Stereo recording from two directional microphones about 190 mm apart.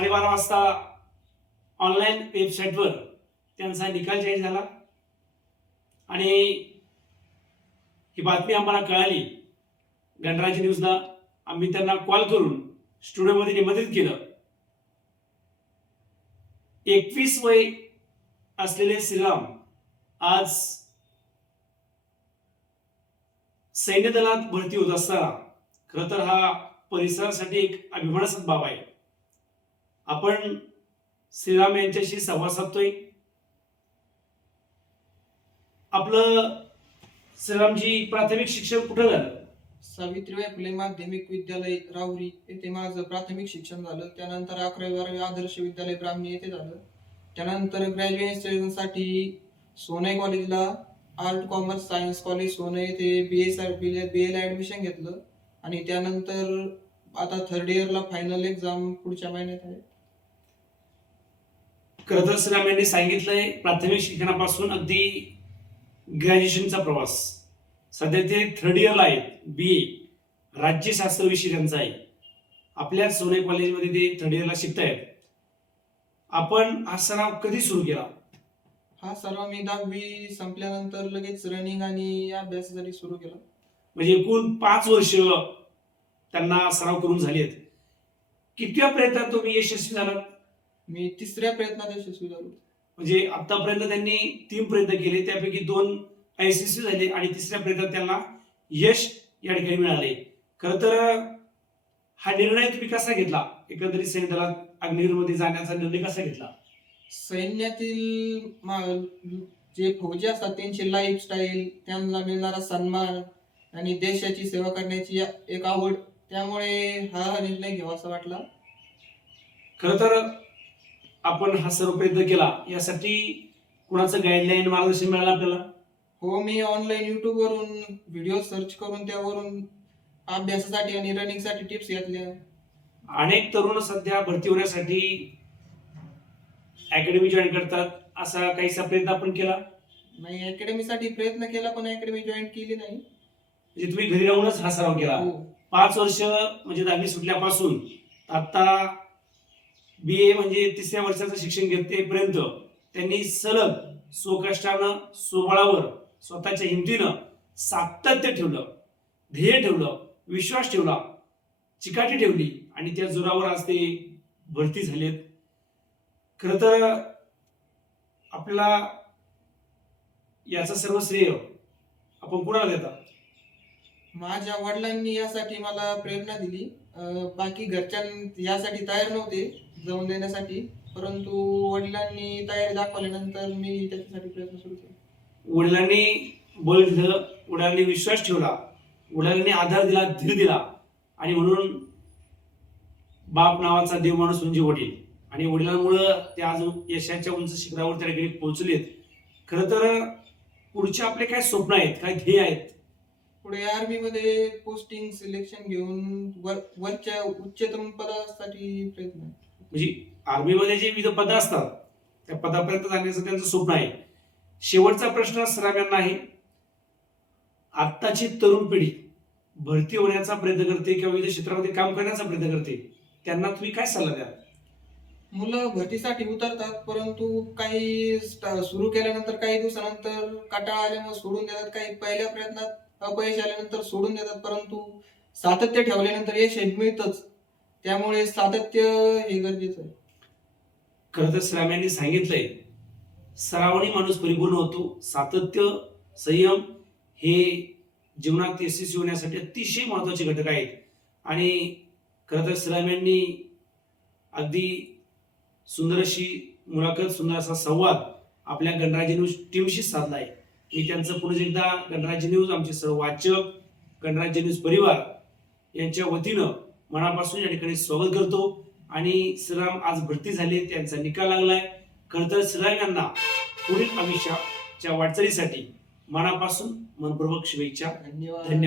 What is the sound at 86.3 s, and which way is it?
A man's voice, 15° right (ahead or behind).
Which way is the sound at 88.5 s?
10° right (ahead or behind).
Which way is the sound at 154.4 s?
15° right (ahead or behind).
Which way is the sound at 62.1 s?
15° right (ahead or behind).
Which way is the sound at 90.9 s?
5° right (ahead or behind).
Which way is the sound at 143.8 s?
15° right (ahead or behind).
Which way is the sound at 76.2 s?
15° right (ahead or behind).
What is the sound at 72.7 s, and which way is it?
A man's voice, 15° right (ahead or behind).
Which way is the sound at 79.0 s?
5° right (ahead or behind).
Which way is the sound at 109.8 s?
Centre (ahead or behind).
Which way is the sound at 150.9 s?
15° right (ahead or behind).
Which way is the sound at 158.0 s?
15° right (ahead or behind).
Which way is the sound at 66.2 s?
15° right (ahead or behind).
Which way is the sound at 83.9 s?
15° right (ahead or behind).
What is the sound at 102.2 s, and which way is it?
A man's voice, 15° right (ahead or behind).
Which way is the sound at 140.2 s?
Centre (ahead or behind).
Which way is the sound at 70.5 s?
15° right (ahead or behind).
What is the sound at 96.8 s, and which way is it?
A man's voice, 15° right (ahead or behind).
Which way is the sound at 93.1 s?
15° right (ahead or behind).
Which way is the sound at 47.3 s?
Centre (ahead or behind).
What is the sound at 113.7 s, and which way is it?
Speech, 5° right (ahead or behind).